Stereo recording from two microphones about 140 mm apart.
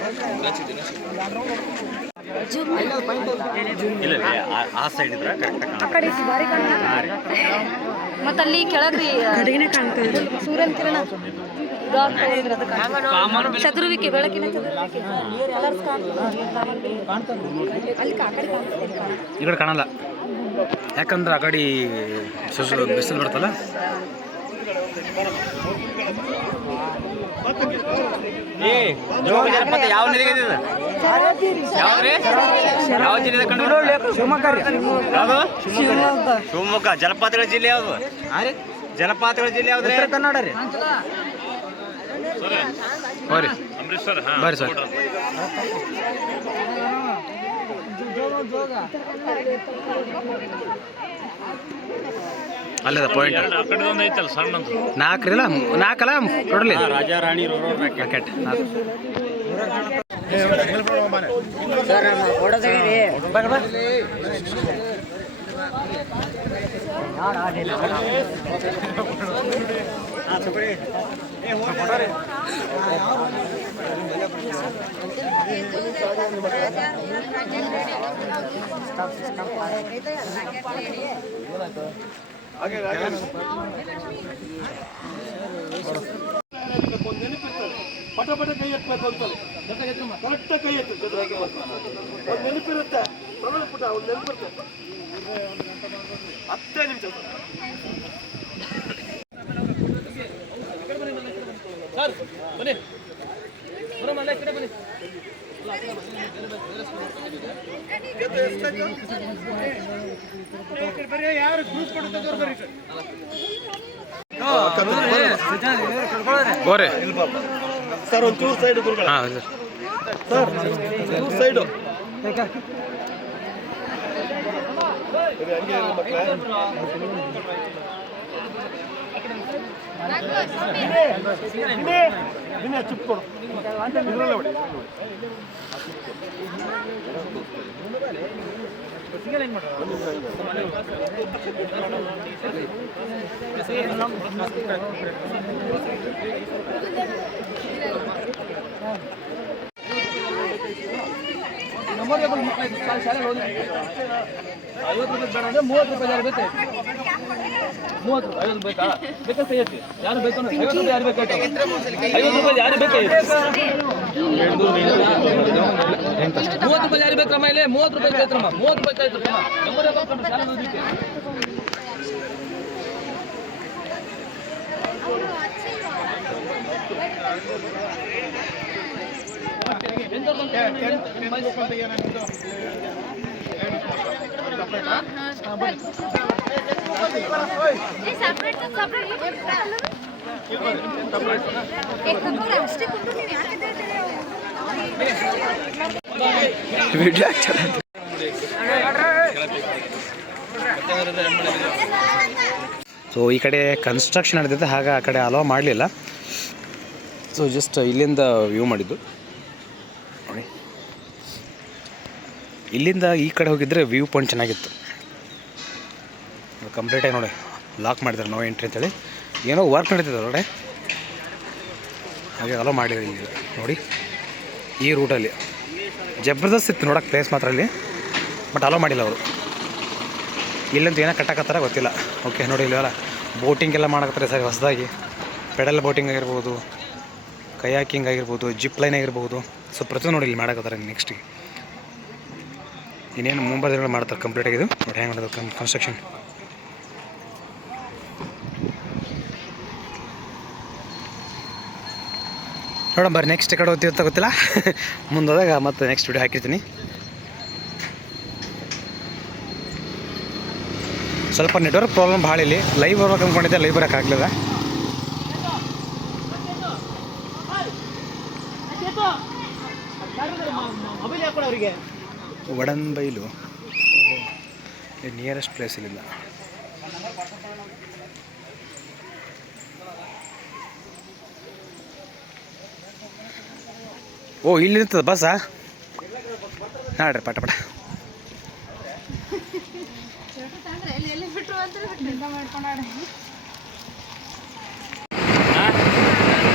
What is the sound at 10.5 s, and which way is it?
Speech, 40° right (ahead or behind).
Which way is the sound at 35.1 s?
30° right (ahead or behind).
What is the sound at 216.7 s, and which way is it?
Speech, 10° right (ahead or behind).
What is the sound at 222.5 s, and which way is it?
Speech, 10° left (ahead or behind).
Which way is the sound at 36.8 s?
20° right (ahead or behind).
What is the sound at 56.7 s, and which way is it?
A man's voice, 35° right (ahead or behind).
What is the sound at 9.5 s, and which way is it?
A woman's voice, 50° left (ahead or behind).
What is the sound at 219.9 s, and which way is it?
Speech, 5° right (ahead or behind).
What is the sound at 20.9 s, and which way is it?
A man's voice, 20° right (ahead or behind).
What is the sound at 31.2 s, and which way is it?
Speech, 45° left (ahead or behind).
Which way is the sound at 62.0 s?
90° left.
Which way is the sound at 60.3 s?
90° left.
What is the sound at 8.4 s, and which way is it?
Speech, 45° right (ahead or behind).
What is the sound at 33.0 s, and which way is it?
Speech, 25° right (ahead or behind).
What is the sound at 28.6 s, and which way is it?
A man's voice, 35° right (ahead or behind).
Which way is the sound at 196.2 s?
80° right.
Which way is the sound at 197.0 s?
10° right (ahead or behind).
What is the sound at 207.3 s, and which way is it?
Speech, 25° left (ahead or behind).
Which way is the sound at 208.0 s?
10° left (ahead or behind).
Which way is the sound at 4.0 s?
25° right (ahead or behind).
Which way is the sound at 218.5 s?
20° right (ahead or behind).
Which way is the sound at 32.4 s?
30° left (ahead or behind).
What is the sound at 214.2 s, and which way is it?
Speech, 20° right (ahead or behind).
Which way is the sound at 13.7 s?
50° right (ahead or behind).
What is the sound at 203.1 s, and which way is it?
Speech, 10° left (ahead or behind).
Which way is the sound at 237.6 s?
5° right (ahead or behind).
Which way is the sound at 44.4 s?
Centre (ahead or behind).